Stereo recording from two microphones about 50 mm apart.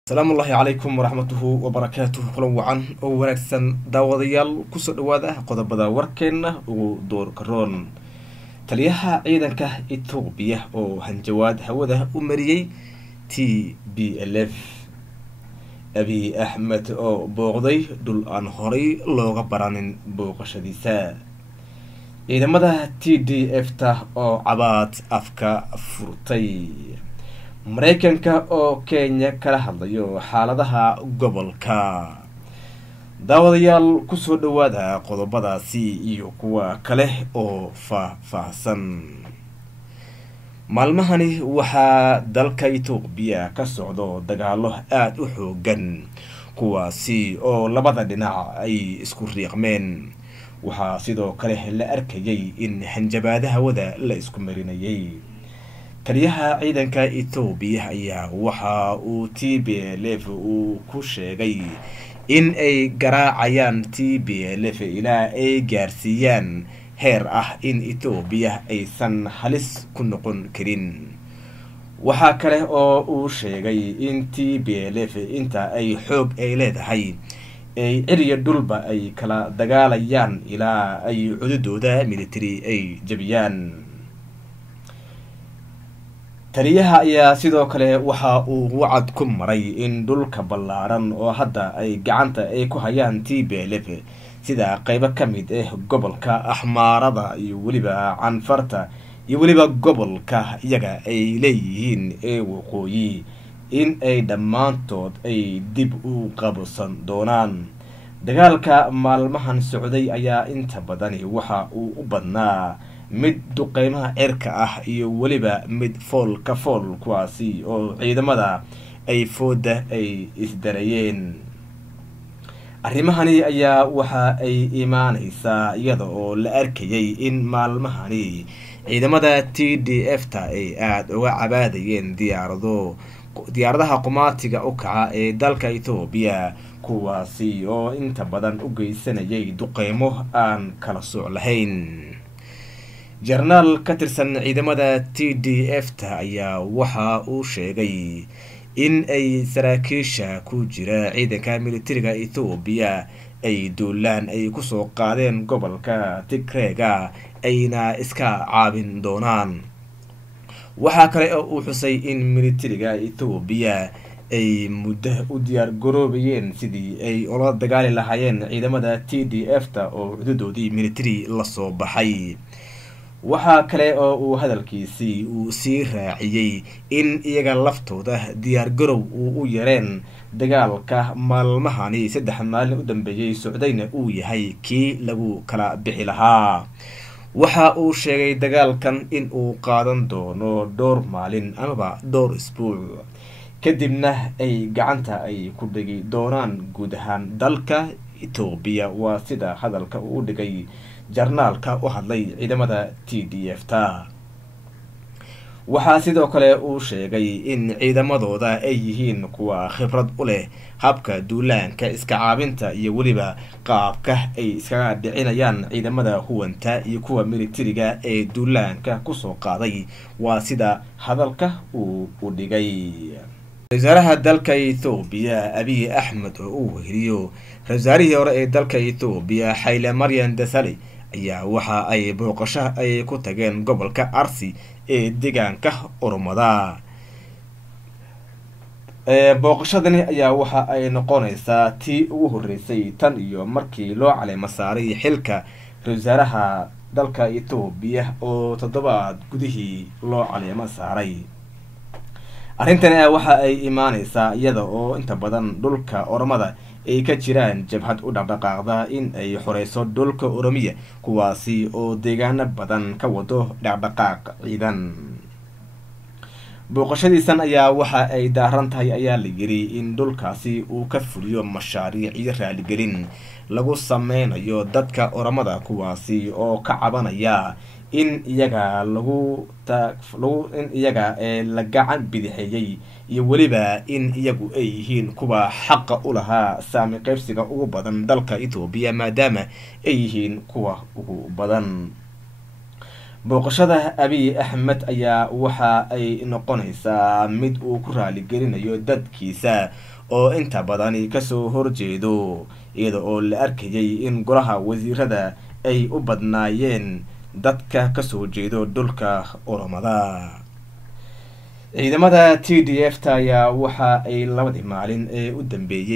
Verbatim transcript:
السلام الله عليكم ورحمته وبركاته كلام وعن ونكسن داوديال كسر دواده قد بدأ وركنا ودور كرون تليها أيضا كه إثيوبيا أو هنجواد هوده أمريي تي بي إل إف أبي أحمد أو بوغدي دول أنهاري لوغا برانين بوغشديسا إذا مدى تي دي إف تا أو عباد أفكا فرطي mareykanka oo Kenya kala hadlayo xaaladaha gobolka daawadayaal ku soo dhawaada qodobadaasi iyo kuwa kale oo faahfaahsan maalmahani waxa dalka Itoobiya ka socdo dagaalo aad u xoogan kuwaasi oo labada dhinac ay isku riiqmeen waxa sidoo kale la arkayay in hanjabaadaha wada la isku marinayay taliyaha ciidanka Itoobiya ayaa waxa uu T B L F uu ku sheegay in ay garaacayaan T B L F ilaa ay gaarsiiyaan heer ah in Itoobiya aysan halis ku noqon karin waxa kale oo uu sheegay in T B L F inta ay xoog ay leedahay ay ciriya dhulba ay kala dagaalayaan ilaa ay cududooda military ay jabiyaan taliyaha ayaa sidoo kale waxa uu wacad ku maray in dhulka ballaaran oo hadda ay gacanta ay ku hayaan T B L F sida qayb ka mid ah gobolka Axmaarada iyo waliba Canfarta iyo waliba gobolka iyaga ay leeyihiin ee waqooyi in ay dhamaantood ay dib u qabsan doonaan dagaalka maalmahan socday ayaa inta badan waxa uu u badnaa mid duqeymaha cirka ah iyo waliba mid fool ka fool kuwaasi oo ciidamada ay fooda ay isdarayeen arrimahani ayaa waxa ay iimaanaysaa iyada oo la arkayay in maalmahani ciidamada T D F ta ay aad uga cabaadayeen diyaarado diyaaradaha qumaatiga u kaca ee dalka Itoobiya kuwaasi oo inta badan u geysanayay duqeymo aan kala sooc lahayn جرنال كترسن عيدمدا تي دي إف تا ayaa waxa uu sheegay in ay saraakiisha ku jira ciidanka militariga Itoobiya ay duulaan ay ku soo qaadeen gobolka Tigreega ayna iska caabin doonaan waxa kale oo uu xusay in militariga Ethiopia ay muddo u diyaar garoobayeen sidii ay ula dagaali lahaayeen ciidamada T D F ta oo xuduudoodii military la soo baxay waxa kale oo uu hadalkiisii uu sii raaciyay in iyaga laftooda diyaar garow uu u yareen dagaalka maalmahani saddex maalin u dambeeyay socdayna uu yahay kii lagu kala bixi lahaa waxa uu sheegay dagaalkan in uu qaadan doono dhowr maalin ama dhowr isbuuc kadibna ay gacanta ay ku dhigi doonaan guud ahaan dalka Ethiopia waa sida hadalka uu dhigay jarnaalka u hadlay ciidamada T D F ta waxa sidoo kale uu sheegay in ciidamadooda ay yihiin kuwa khibrad u leh habka duulaanka iska caabinta iyo waliba qaabka ay iska dhicinayaan ciidamada huwanta iyo kuwa militariga ee duulaanka ku soo qaaday waa sida hadalka uu u dhigay wasaaraha dalka Ethiopia Abiy Ahmed oo uu hiriyo rasaarihii hore ee dalka Ethiopia Haile Mariam Desalegn ayaa waxa ay booqasho ay ku tageen gobolka Arsi ee deegaanka Oromada ee booqashadani ayaa waxa ay noqonaysaa tii ugu horeysay tan iyo markii loo caleema saaray xilka rasaaraha dalka Ethiopia oo toddobaad gudihii loo caleema saaray arintana waxa ay iimaanaysaa iyada oo inta badan dhulka Oromada ay ka jiraan jabhad u dhaqdhaqaaqda in ay xoreyso dhulka Oromiya kuwaasi oo deegaano badan ka wado dhaqdhaqaaq ciidan booqashadiisan ayaa waxa ay daaran tahay ayaa la yiri in dhulkaasi uu ka fuliyo mashaariic iyo raaligelin lagu sameynayo dadka Oromada kuwaasi oo ka cabanaya in iyaga lagu lagu in iyaga ee la gacan bidixiyay iyo waliba in iyagu ay yihiin kuwa xaq u lahaa saami qaybsiga ugu badan dalka Ethiopia maadaama ay yihiin kuwa ugu badan booqashada Abiy Ahmed ayaa waxa ay noqonaysaa mid uu ku raali gelinayo dadkiisa oo inta badan ka soo horjeedo iyada oo la arkayay in golaha wasiirada ay u badnaayeen dadka ka soo jeedo dhulka Oromada ciidamada T D F ta ayaa waxa ay labadii maalin ee u dambeeyay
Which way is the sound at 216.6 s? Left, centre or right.
Centre.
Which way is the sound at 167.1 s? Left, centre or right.
Centre.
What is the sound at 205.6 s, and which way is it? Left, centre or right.
Speech, centre.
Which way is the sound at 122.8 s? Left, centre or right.
Centre.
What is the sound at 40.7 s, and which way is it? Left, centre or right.
A man's voice, centre.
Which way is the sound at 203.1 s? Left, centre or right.
Centre.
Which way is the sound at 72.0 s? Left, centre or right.
Centre.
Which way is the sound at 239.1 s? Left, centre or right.
Centre.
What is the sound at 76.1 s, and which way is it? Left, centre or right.
Speech, centre.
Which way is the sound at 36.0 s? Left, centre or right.
Centre.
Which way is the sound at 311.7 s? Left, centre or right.
Centre.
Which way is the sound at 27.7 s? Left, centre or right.
Centre.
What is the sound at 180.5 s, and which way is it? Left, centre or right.
Speech, centre.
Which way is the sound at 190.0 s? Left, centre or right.
Centre.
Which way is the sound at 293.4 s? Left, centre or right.
Centre.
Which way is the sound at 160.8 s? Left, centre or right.
Centre.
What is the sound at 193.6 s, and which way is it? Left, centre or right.
Speech, centre.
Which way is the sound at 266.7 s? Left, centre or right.
Centre.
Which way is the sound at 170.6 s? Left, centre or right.
Centre.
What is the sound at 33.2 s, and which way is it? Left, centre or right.
A man's voice, centre.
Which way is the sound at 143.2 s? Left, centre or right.
Centre.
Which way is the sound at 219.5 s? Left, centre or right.
Centre.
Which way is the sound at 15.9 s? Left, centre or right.
Centre.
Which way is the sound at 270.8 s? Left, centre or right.
Centre.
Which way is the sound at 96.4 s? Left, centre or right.
Centre.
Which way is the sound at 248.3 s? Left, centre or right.
Centre.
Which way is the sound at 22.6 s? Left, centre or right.
Centre.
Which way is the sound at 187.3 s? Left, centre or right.
Centre.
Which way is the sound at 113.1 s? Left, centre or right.
Centre.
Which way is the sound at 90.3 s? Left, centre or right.
Centre.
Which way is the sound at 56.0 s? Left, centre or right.
Centre.